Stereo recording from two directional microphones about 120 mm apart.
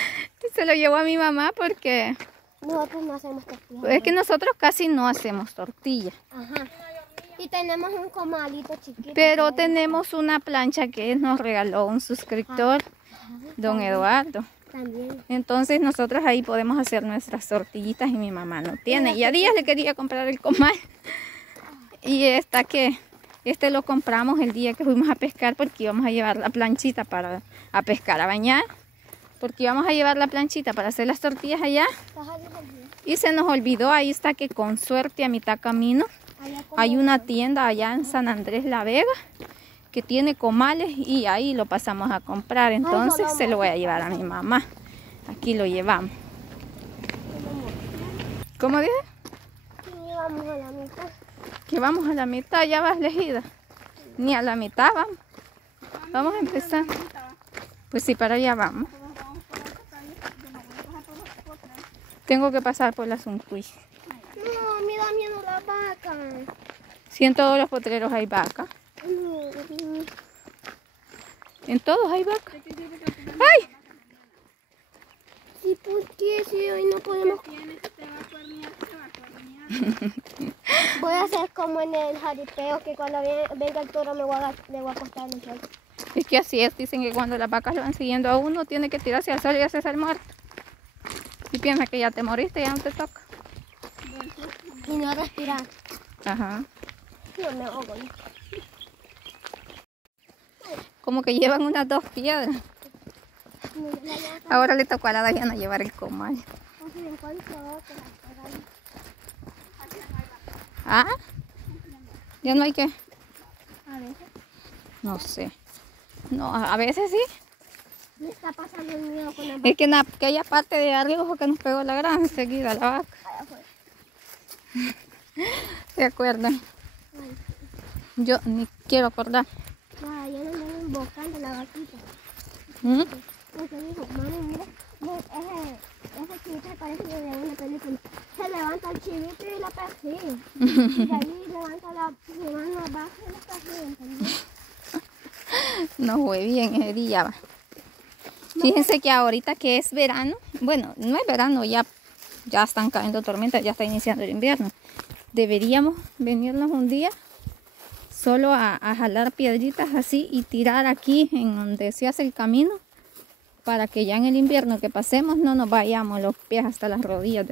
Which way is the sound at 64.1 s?
70° right (ahead or behind).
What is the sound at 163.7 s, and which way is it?
A woman's voice, 40° right (ahead or behind).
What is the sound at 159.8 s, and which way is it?
Speech, 85° right.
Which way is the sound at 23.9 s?
25° left (ahead or behind).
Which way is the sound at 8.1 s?
45° right (ahead or behind).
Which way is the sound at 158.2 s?
90° right.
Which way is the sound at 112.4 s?
55° left (ahead or behind).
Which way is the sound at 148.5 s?
25° left (ahead or behind).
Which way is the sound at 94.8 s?
35° right (ahead or behind).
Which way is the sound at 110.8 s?
30° left (ahead or behind).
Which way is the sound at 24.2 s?
15° left (ahead or behind).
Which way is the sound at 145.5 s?
60° left (ahead or behind).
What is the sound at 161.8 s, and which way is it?
A woman's voice, 35° right (ahead or behind).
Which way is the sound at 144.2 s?
45° left (ahead or behind).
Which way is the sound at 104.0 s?
20° left (ahead or behind).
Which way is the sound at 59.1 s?
5° left (ahead or behind).